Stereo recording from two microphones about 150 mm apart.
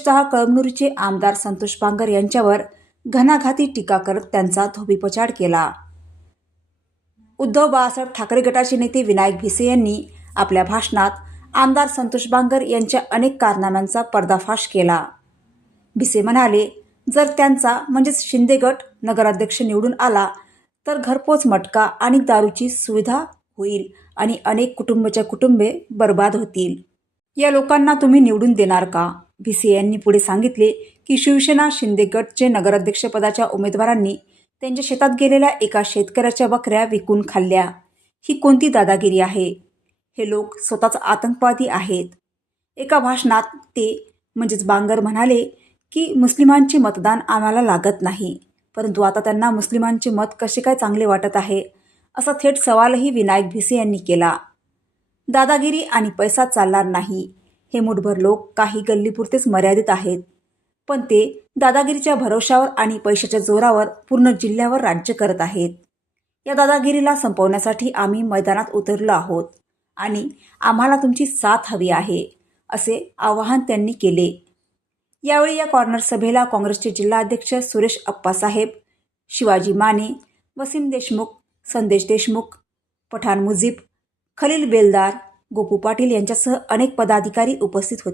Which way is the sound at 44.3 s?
10° right (ahead or behind).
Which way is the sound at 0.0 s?
15° right (ahead or behind).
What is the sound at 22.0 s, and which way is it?
Speech, 15° right (ahead or behind).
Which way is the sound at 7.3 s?
15° right (ahead or behind).